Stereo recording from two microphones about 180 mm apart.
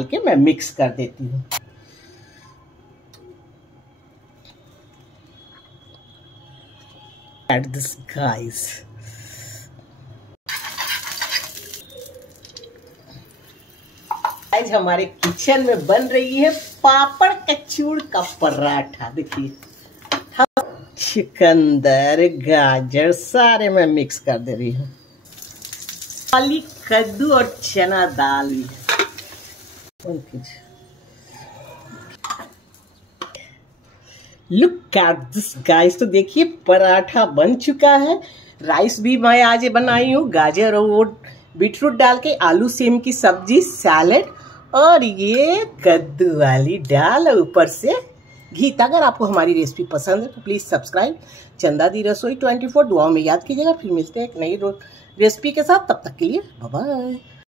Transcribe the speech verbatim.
के मैं मिक्स कर देती हूँ। Add this guys, आज हमारे किचन में बन रही है पापड़ कचूर का पराठा। देखिए हम चुकंदर गाजर सारे मैं मिक्स कर दे रही हूँ। खाली कद्दू और चना दाल भी लुक एट दिस गाइस। तो देखिए पराठा बन चुका है। राइस भी मैं आज बनाई हूँ, गाजर और बीटरूट डाल के, आलू सेम की सब्जी, सैलेड और ये कद्दू वाली दाल, ऊपर से घी। अगर आपको हमारी रेसिपी पसंद है तो प्लीज़ सब्सक्राइब चंदा दी रसोई चौबीस दुआओं में याद कीजिएगा। फिर मिलते हैं एक नई रेसिपी के साथ, तब तक के लिए बाय बाय।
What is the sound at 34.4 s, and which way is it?
Speech, 35° left (ahead or behind).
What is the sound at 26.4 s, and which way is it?
Speech, 40° left (ahead or behind).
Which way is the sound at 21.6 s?
55° left (ahead or behind).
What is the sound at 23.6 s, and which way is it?
Speech, 60° left (ahead or behind).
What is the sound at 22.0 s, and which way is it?
Speech, 35° left (ahead or behind).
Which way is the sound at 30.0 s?
45° left (ahead or behind).